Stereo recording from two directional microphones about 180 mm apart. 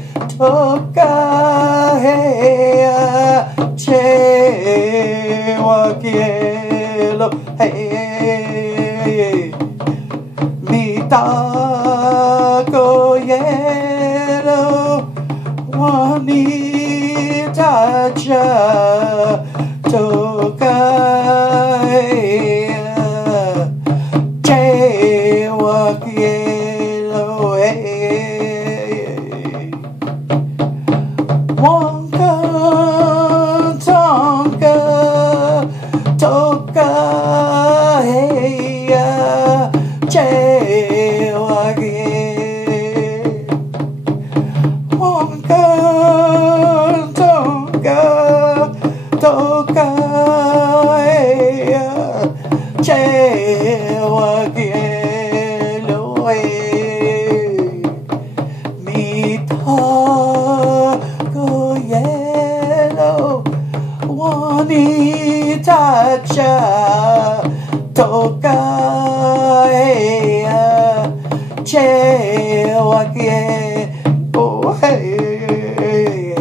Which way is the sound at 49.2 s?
15° left (ahead or behind).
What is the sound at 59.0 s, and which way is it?
Music, 15° left (ahead or behind).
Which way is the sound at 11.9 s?
20° left (ahead or behind).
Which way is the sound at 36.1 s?
20° left (ahead or behind).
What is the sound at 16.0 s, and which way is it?
Music, 20° left (ahead or behind).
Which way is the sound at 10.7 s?
20° left (ahead or behind).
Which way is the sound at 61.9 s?
15° left (ahead or behind).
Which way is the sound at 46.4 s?
15° left (ahead or behind).